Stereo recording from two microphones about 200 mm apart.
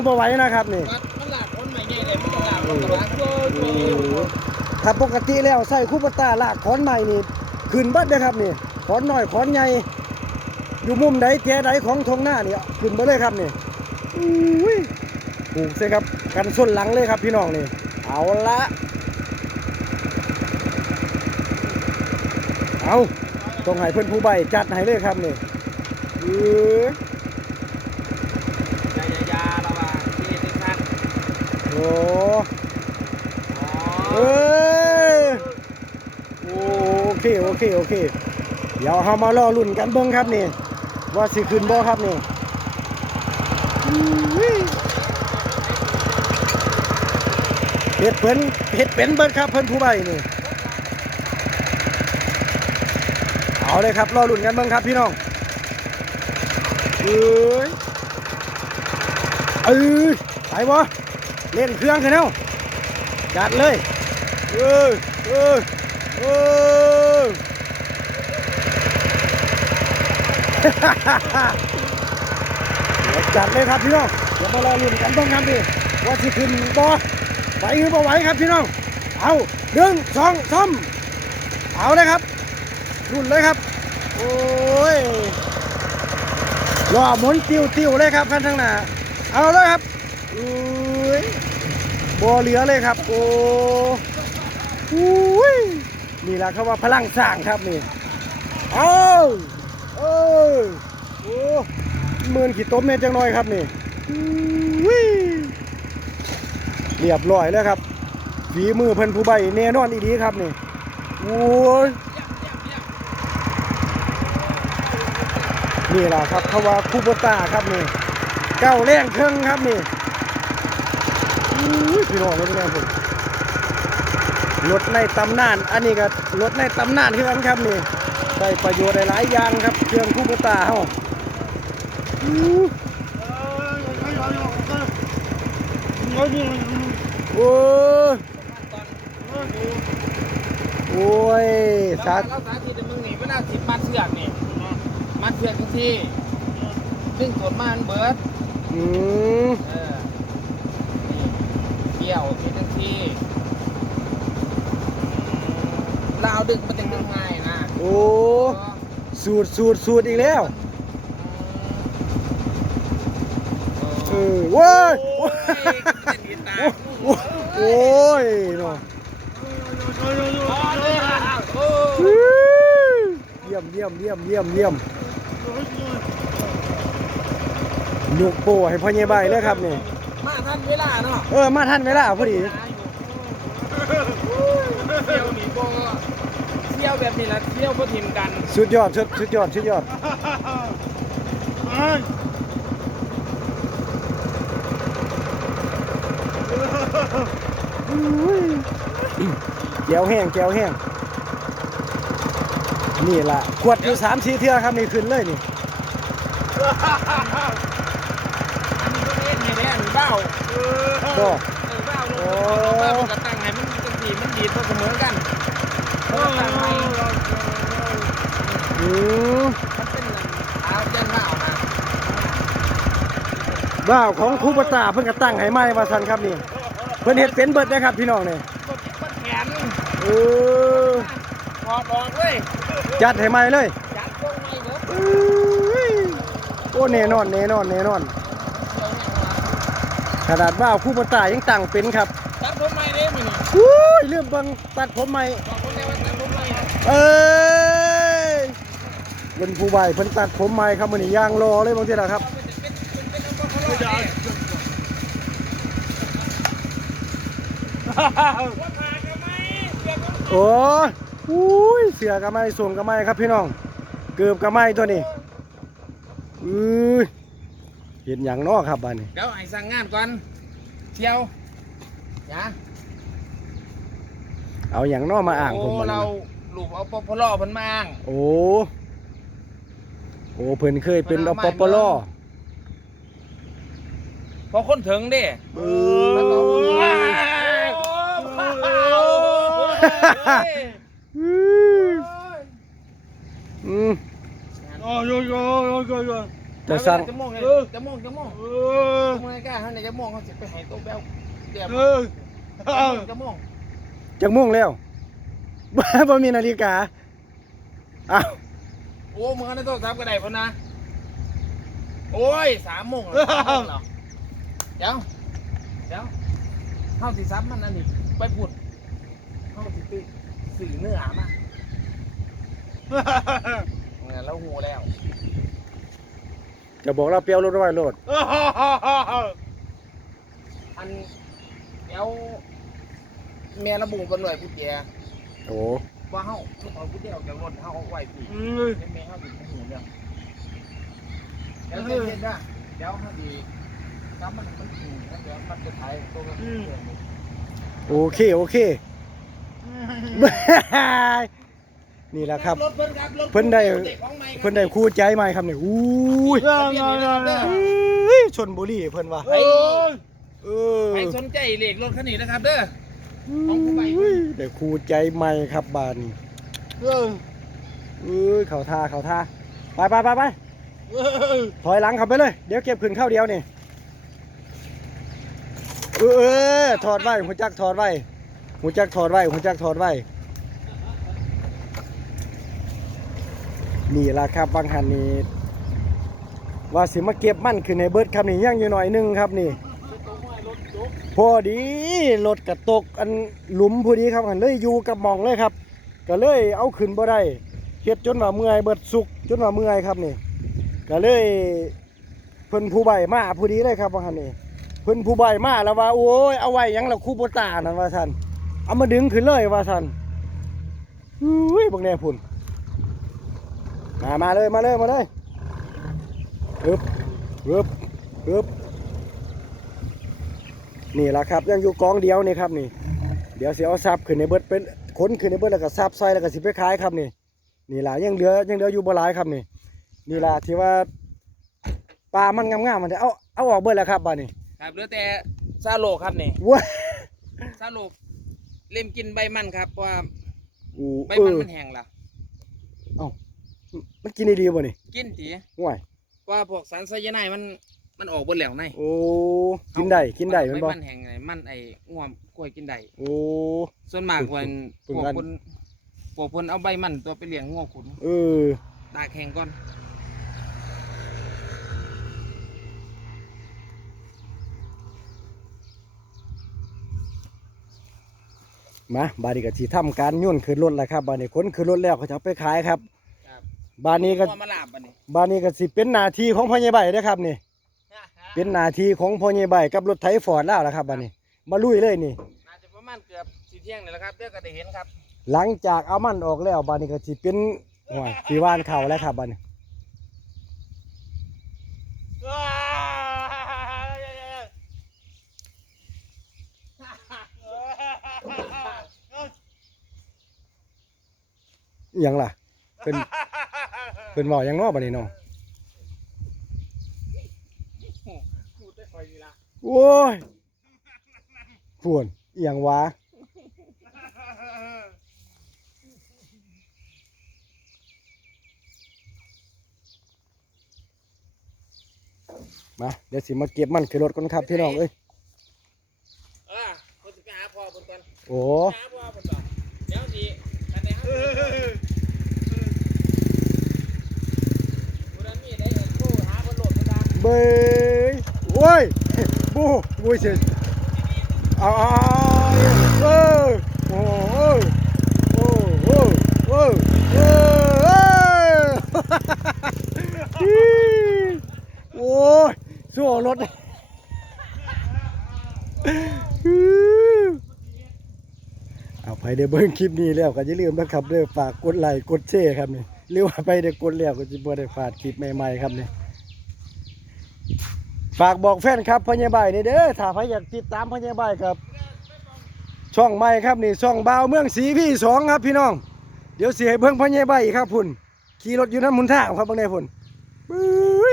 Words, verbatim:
บ่ไหวนะครับนี่มันหลากคนใหม่เนี่ยเลยมันหลากคนกระบะถ้าปกติแล้วใส่คูปต้าลากขอนใหม่นี่ขึ้นเบิดเลยครับนี่ขอนหน่อยขอนใหญ่อยู่มุมใดแถใดของทงหน้านี่ขึ้นเบิดเลยครับนี่อุ้ยถูกใช่ครับกันส้นหลังเลยครับพี่น้องนี่เอาละเอาต้องให้เพื่อนผู้ใบจัดให้เลยครับนี่เออยาๆเราว่าที่ตึ้งท่านโอ้เออโอเคโอเคโอเคเดี๋ยวเรามารอลุ้นกันเบิ้งครับนี่ว่าสิขึ้นบ่ครับนี่เห็ดเป็นเห็ดเป็นเบิ้งครับเพื่อนผู้ใบนี่เอาเลยครับรอลุ้นกันเบิ้งครับพี่น้องเอ้ยเออไปบ่เล่นเครื่องกันแล้วจัดเลยเออเออเออจัดเลยครับพี่น้องเดี๋ยวมารอลุ้นกันต้องกันดิว่าสิขึ้นบ่ไหวหรือบ่ไหวครับพี่น้องเอาหนึ่งสองสามเอาเลยครับลุ้นเลยครับโอ้ยรอหมุนติ้วติ้วเลยครับคันทางหน้าเอาเลยครับอุ้ยบ่เหลือเลยครับโอ้อุ้ยนี่แหละเขาว่าพลังสร้างครับนี่เอาเออโอ้หมื่นขีดต้มเนี่ยจังน้อยครับนี่อุ้ยเรียบร้อยแล้วครับฝีมือเพิ่นผู้ใบแน่นอนอีดีครับนี่โอ้ยนี่แหละครับเขาว่าคูปต้าครับนี่เก้าแรงเครื่องครับนี่พี่น้องนี่เป็นไงผมรถในตำนานอันนี้ก็รถในตำนานคือกันครับนี่ได้ประโยชน์หลายอย่างครับเครื่องคูปต้าเฮาโอ้โอ้ยสาเราสาธิตมึงนี่ไม่น่าสิมัดเสือกนี่มัดเสือกทุกที่ซึ่งส่วนมากมันเบิดอืมเออนี่เกี่ยวที่ทุกที่เราเอาดึงมันจะดึงง่ายนะโอ้สูตรสูตรสูตรอีกแล้วเออว้ายโอ้ยเนาะ เยี่ยมเยี่ยมเยี่ยมเยี่ยมเยี่ยมยกโป้ให้พ่อใหญ่ใบเลยครับนี่มาทันเวลาเนาะเออมาทันเวลาพอดีเที่ยวหนีโป้เที่ยวแบบนี้นะเที่ยวก็ทีมกันสุดยอดสุดสุดยอดสุดยอดแก้วแห้งแก้วแห้งนี่ล่ะขวดอยู่สามสี่เทื่อครับนี่ขึ้นเลยนี่อันนี้ก็เอ็นนี่แหละหรือเปล่าเออเออเปล่าลงเปล่าจะตั้งให้มันจะดีมันดีเสมอกันเออตั้งให้อือมันเป็นอายันเปล่านะว้าวของครูประตาเพิ่นก็ตั้งให้ใหม่ว่าซั่นครับนี่เพิ่นเฮ็ดเป็นเบิดนะครับพี่น้องนี่เออถอดออกเลยจัดให้ใหม่เลยจัดตรงใหม่เด้อโอ้แน่นอนแน่นอนแน่นอนขนาดว่าคู่ประตายังตั้งเป็นครับตัดผมใหม่เด้มื้อนี้อุ้ยเรื่องเบิ่งตัดผมใหม่บอกคนได้ว่าตัดผมใหม่เอ้ยเป็นผู้ใบเพิ่นตัดผมใหม่ครับมื้อนี้ย่างรอเลยบางทีล่ะครับโอ้อุ้ยเสือกระไม้ส่งกระไม้ครับพี่น้องเกือบกระไม้ตัวนี้อือเห็นอย่างนอกครับบ้านนี้เดี๋ยวไอ้สั่งงานก่อนเที่ยวจ้ะเอาอย่างนอกมาอ่างผมเราลูกเอาปปลเพิ่นมาอ่างโอ้โอ้เพิ่นเคยเป็นเอาปปลพอคนถึงดิเออืมโอ้ยโอ้ยโอ้ยโอ้ยจะสั่งจะมองเลยจะมองจะมองเออจะมองไงก้าฮะเนี่ยจะมองเขาจะไปหายตัวแบ้วเดี๋ยวจะมองจะมองแล้วบ่มีนาฬิกา อ้าวโอ้มึงได้โทรศัพท์ก็ได้พ่อนะโอ้ยสามโมงแล้วเดี๋ยวเดี๋ยวเข้าสิซับมันนั่นนี่ไปพูดเข้าสิปีสื่อเนื้อมาเนี่ยเราหูแล้วอย่าบอกเราเปรี้ยวรถไว้รถอันเดี๋ยวแม่ระบุกันหน่อยผู้แก่โอ้ว่าเขาเอาผู้เดียวจากรถเขาเอาไว้ปีให้แม่เขาติดหูเนี่ยเดี๋ยวเห็นนะเดี๋ยวเขาดีน้ำมันมันหูเดี๋ยวมันจะถ่ายตัวกันโอเคโอเคนี่แหละครับเพิ่นได้เพิ่นได้คู่ใจใหม่ครับเนี่ยอุ้ยชลบุรีเพิ่นว่าเออใครสนใจเลขรถคันนี้นะครับเด้อของผู้ใหม่ได้คู่ใจใหม่ครับบ้านเออเออเขาท่าเขาท่าไปไปไปไปถอยหลังขับไปเลยเดี๋ยวเก็บขึ้นข้าวเดียวนี่เออถอดไว้หัวจักถอดไว้หัวจักถอดไว้หัวจักถอดไว้นี่แหละครับบางหันนี่ว่าสิมาเก็บมันขึ้นในเบิร์ดครับนี่ยังอยู่หน่อยนึงครับนี่พอดีรถกระตกอันหลุมพอดีครับหันเลยอยู่กับมองเลยครับก็เลยเอาขึ้นบ่ได้เฮ็ดจนว่าเมื่อยเบิดสุกจนว่าเมื่อยครับนี่ก็เลยเพิ่นผู้ใบมาพอดีเลยครับบางหันนี่เพิ่นผู้ใบมาแล้วว่าโอ้ยเอาไว้ยังเราคู่โบตานั่นว่าท่านเอามาดึงขึ้นเลยว่าท่านอุ้ยบางแน่พุ่นมามาเลยมาเลยมาเลยรึบรึบรึบนี่แหละครับยังอยู่กองเดียวนี่ครับนี่เดี๋ยวเสียเอาซับขึ้นในเบิดเป็นขนขึ้นในเบิดแล้วก็ซับใส่แล้วก็สิไปขายครับนี่นี่แหละยังเหลือยังเหลืออยู่บ่หลายครับนี่นี่แหละที่ว่าปลามันงามๆมันจะเอาเอาออกเบิดแล้วครับบ้านนี่ครับเหลือแต่ซาโลครับนี่ว้าซาโลเล่มกินใบมันครับเพราะว่าใบมันมันแห้งแล้วเอ้ามันกินได้ดีบ่นี่กินตีห่วยว่าพวกสารไซยาไนด์มันมันออกบนแหลวในโอ้กินได้กินได้มันบ่มันแห้งไงมันไอ้ง่วงกล้วยกินได้โอ้ส่วนมากคนพวกคนพวกคนเอาใบมันตัวไปเลี้ยงง่วงขุนเออตากแห้งก่อนมาบาดนี้ก็สิทำการยุ่นขึ้นรถแล้วครับบาดนี้ขนขึ้นรถแล้วเขาจะไปขายครับบาดนี้ก็บาดนี้ก็สิเป็นหน้าที่ของพ่อใหญ่ใบนะครับนี่เป็นหน้าที่ของพ่อใหญ่ใบกับรถไถฟอร์ดแล้วละครับบาดนี้มาลุยเลยนี่น่าจะประมาณเกือบสี่เที่ยงนี่แหละครับเดี๋ยวก็ได้เห็นครับหลังจากเอามันออกแล้วบาดนี้ก็สิเป็นหัวสีวานเข่าแล้วครับบาดนี้ยังล่ะเป็นเป็นหมอยังนอกบาดนี้เนาะโอ้ยผวนเอียงวะมาเดี๋ยวสิมาเก็บมันขึ้นรถก่อนครับพี่น้องเอ้ยเออคนจะไปหาพ่อบนต้นโอ้หาพ่อบนต้นเดี๋ยวสิกันไหนครับวันนี้ได้โทรหาบนรถมาเบ้ยโอ้ยบูบูเฉยอ๋อเออโอ้โอ้โอ้โอ้โอ้โอ้โอ้ยสู้รถเอาไปเดี๋ยวเบิ้งคลิปนี้แล้วก็อย่าลืมนะครับเด้อฝากกดไลค์กดแชร์ครับนี่หรือว่าไปเดี๋ยวกดแล้วก็จะบ่ได้พลาดคลิปใหม่ๆครับนี่ฝากบอกแฟนครับพ่อใหญ่ใบนี่เด้อถ้าใครอยากติดตามพ่อใหญ่ใบครับช่องใหม่ครับนี่ช่องบ่าวเมืองศรีพี่สองครับพี่น้องเดี๋ยวเสียเบิ้งพ่อใหญ่ใบครับพุ่นขี่รถอยู่น้ำมุนท่าครับบางในพุ่น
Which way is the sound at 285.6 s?
Centre (ahead or behind).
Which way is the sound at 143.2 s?
20° right (ahead or behind).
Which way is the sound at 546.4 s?
Centre (ahead or behind).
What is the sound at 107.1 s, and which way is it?
Speech, centre (ahead or behind).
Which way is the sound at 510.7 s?
60° left (ahead or behind).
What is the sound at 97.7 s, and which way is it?
Vehicle, 55° right (ahead or behind).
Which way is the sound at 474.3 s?
45° right (ahead or behind).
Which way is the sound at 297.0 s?
10° left (ahead or behind).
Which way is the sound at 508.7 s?
5° left (ahead or behind).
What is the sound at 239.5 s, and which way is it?
Speech, 15° right (ahead or behind).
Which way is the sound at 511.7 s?
20° left (ahead or behind).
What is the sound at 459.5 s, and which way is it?
Vehicle, 55° left (ahead or behind).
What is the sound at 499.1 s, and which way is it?
Fowl, 40° left (ahead or behind).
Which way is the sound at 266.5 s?
5° right (ahead or behind).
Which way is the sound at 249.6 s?
15° right (ahead or behind).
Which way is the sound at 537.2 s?
15° left (ahead or behind).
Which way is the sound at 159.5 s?
5° right (ahead or behind).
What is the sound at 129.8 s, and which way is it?
Speech, 45° right (ahead or behind).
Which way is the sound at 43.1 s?
30° right (ahead or behind).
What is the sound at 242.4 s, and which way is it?
Vehicle, 30° left (ahead or behind).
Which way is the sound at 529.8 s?
35° right (ahead or behind).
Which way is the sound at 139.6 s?
45° right (ahead or behind).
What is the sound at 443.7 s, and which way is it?
Speech, 15° left (ahead or behind).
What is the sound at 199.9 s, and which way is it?
Speech, 10° right (ahead or behind).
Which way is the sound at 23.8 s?
10° left (ahead or behind).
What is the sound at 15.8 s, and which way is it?
Speech, 5° left (ahead or behind).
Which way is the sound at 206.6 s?
10° right (ahead or behind).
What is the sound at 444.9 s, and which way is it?
Speech, 60° right (ahead or behind).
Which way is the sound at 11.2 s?
10° left (ahead or behind).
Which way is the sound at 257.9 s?
10° right (ahead or behind).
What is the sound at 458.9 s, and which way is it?
Speech, 50° right (ahead or behind).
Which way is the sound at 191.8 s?
10° right (ahead or behind).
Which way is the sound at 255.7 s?
50° right (ahead or behind).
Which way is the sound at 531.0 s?
55° left (ahead or behind).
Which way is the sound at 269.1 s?
60° right (ahead or behind).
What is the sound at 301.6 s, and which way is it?
Speech, 5° right (ahead or behind).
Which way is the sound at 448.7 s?
10° left (ahead or behind).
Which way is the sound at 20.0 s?
55° right (ahead or behind).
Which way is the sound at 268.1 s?
Centre (ahead or behind).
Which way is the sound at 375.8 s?
5° left (ahead or behind).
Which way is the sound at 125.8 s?
15° right (ahead or behind).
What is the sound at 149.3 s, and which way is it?
Speech, centre (ahead or behind).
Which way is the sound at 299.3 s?
15° left (ahead or behind).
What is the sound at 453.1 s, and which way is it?
Speech, centre (ahead or behind).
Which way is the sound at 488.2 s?
40° left (ahead or behind).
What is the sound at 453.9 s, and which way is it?
Speech, 55° right (ahead or behind).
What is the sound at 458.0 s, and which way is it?
Speech, 5° left (ahead or behind).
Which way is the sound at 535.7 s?
55° left (ahead or behind).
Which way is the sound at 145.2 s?
25° right (ahead or behind).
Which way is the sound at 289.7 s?
5° right (ahead or behind).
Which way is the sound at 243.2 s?
15° right (ahead or behind).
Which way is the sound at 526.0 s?
50° right (ahead or behind).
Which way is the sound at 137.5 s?
10° right (ahead or behind).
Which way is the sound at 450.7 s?
55° right (ahead or behind).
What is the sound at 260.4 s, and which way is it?
Speech, 5° right (ahead or behind).